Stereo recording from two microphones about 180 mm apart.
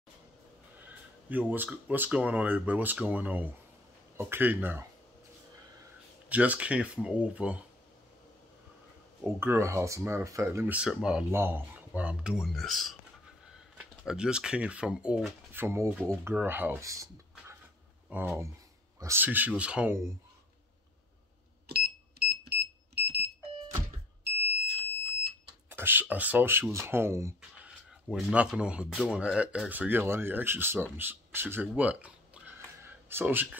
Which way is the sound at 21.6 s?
60° right (ahead or behind).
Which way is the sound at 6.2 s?
10° right (ahead or behind).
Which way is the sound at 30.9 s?
10° right (ahead or behind).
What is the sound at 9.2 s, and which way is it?
Speech, 15° right (ahead or behind).